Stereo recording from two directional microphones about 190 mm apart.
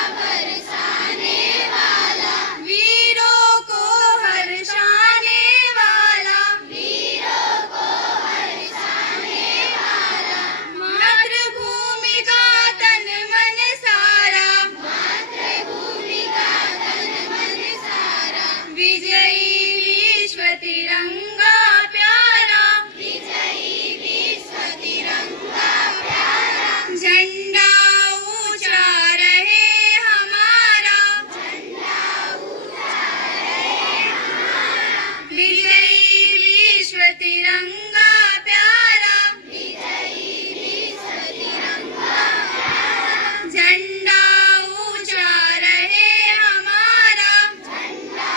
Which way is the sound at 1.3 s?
70° right (ahead or behind).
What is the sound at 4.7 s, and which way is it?
Child singing, 80° right.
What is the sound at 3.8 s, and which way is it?
Female singing, 90° right.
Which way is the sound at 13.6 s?
70° right (ahead or behind).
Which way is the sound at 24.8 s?
60° right (ahead or behind).